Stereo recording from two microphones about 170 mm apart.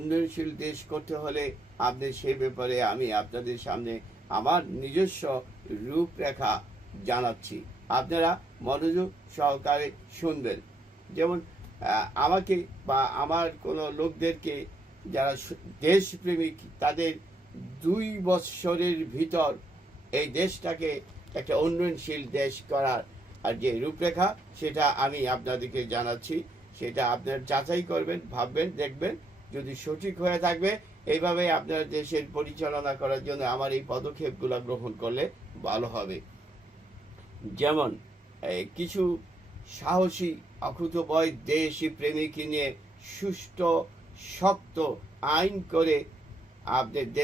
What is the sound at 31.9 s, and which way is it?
Speech, 15° left (ahead or behind).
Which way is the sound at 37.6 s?
10° right (ahead or behind).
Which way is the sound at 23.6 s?
10° right (ahead or behind).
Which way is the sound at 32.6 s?
10° right (ahead or behind).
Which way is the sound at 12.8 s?
10° right (ahead or behind).